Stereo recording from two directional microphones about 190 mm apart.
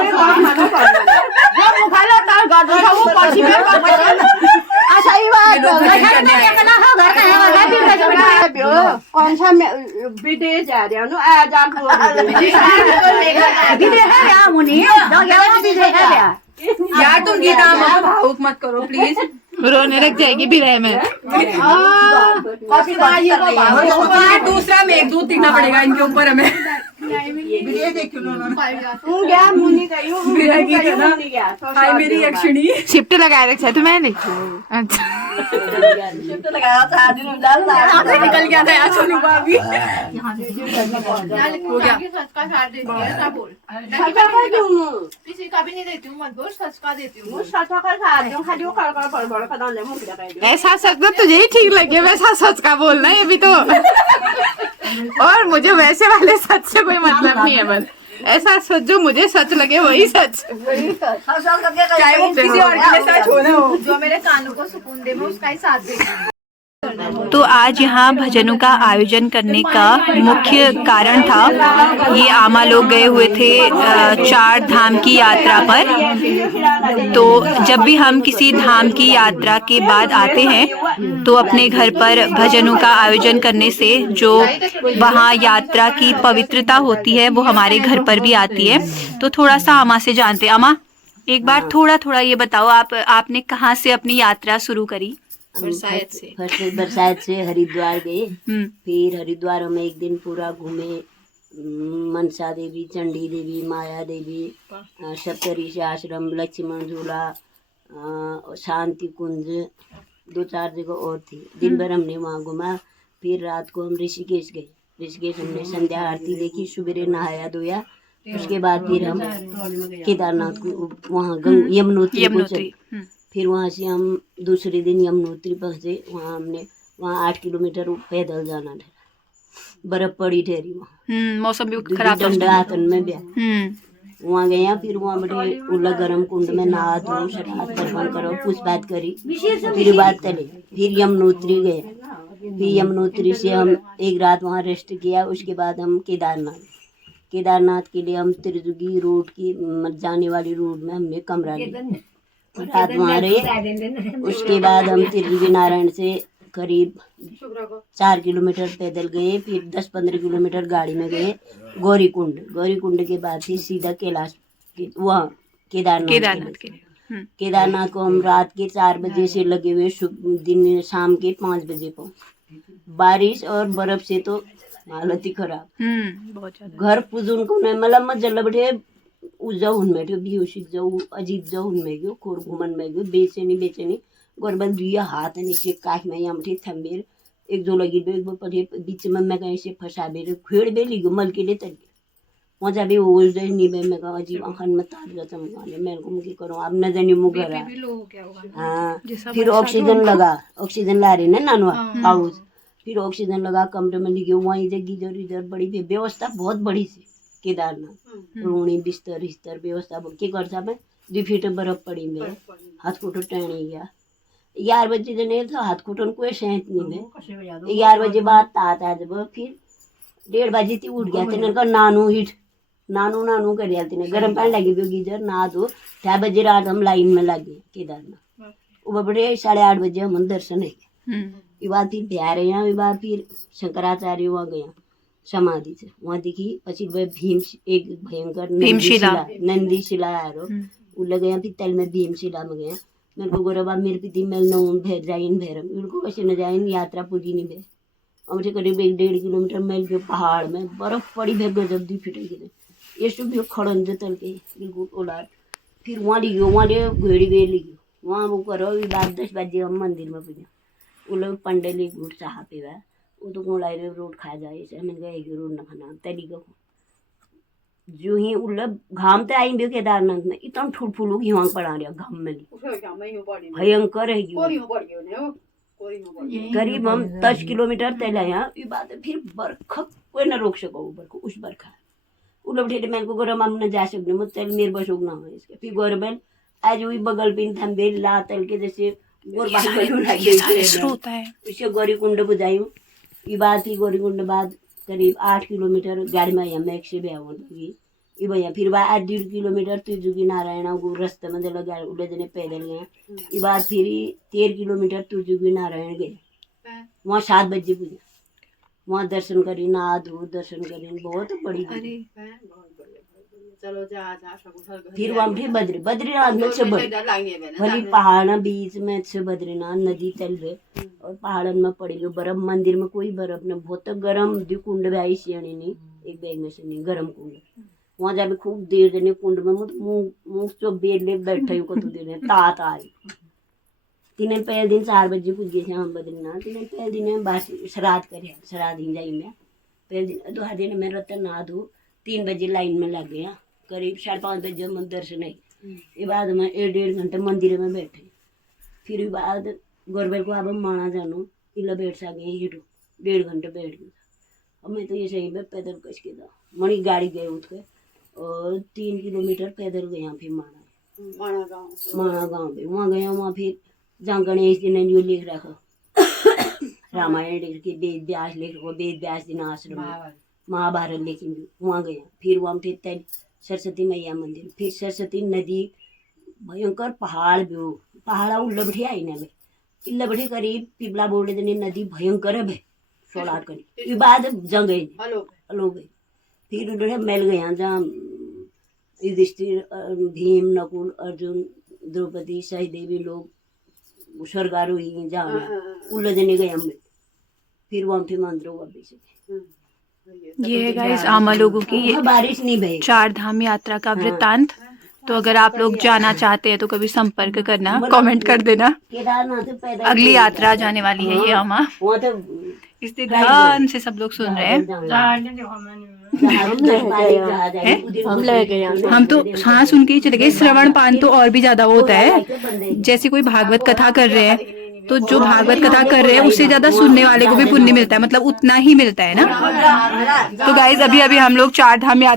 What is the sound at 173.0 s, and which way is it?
A woman's voice, 5° right (ahead or behind).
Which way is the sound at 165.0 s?
35° right (ahead or behind).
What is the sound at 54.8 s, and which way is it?
A woman's voice, 25° right (ahead or behind).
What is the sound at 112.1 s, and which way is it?
Speech, 5° right (ahead or behind).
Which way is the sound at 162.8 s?
15° right (ahead or behind).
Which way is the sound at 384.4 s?
40° right (ahead or behind).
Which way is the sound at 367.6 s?
15° right (ahead or behind).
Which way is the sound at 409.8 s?
15° right (ahead or behind).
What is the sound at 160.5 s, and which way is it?
A woman's voice, 10° right (ahead or behind).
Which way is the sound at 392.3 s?
20° right (ahead or behind).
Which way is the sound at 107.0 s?
10° right (ahead or behind).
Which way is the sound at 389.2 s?
20° right (ahead or behind).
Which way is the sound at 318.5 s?
35° right (ahead or behind).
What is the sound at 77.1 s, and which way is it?
A woman's voice, 5° left (ahead or behind).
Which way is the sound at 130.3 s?
30° right (ahead or behind).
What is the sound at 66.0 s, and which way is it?
Speech, 15° right (ahead or behind).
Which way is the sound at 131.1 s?
Centre (ahead or behind).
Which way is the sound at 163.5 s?
35° right (ahead or behind).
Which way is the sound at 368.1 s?
35° right (ahead or behind).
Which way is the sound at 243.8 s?
30° right (ahead or behind).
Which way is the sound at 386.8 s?
40° right (ahead or behind).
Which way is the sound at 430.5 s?
15° left (ahead or behind).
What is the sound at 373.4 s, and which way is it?
Speech, 40° right (ahead or behind).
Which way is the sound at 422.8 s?
50° left (ahead or behind).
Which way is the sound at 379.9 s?
40° right (ahead or behind).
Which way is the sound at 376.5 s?
20° right (ahead or behind).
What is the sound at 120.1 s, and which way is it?
Speech, 10° right (ahead or behind).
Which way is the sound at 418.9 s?
60° left (ahead or behind).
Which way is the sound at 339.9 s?
50° right (ahead or behind).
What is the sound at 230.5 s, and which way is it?
Speech, 25° right (ahead or behind).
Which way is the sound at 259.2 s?
5° right (ahead or behind).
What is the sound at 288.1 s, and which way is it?
Speech, 55° right (ahead or behind).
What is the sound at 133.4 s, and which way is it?
Speech, centre (ahead or behind).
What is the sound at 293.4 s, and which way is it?
Speech, 25° right (ahead or behind).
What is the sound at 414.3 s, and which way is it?
A woman's voice, 10° right (ahead or behind).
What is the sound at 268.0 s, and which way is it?
Speech, 10° right (ahead or behind).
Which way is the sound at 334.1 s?
25° right (ahead or behind).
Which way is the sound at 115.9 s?
5° right (ahead or behind).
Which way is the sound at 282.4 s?
35° right (ahead or behind).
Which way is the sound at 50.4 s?
30° right (ahead or behind).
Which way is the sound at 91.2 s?
5° left (ahead or behind).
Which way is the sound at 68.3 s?
5° left (ahead or behind).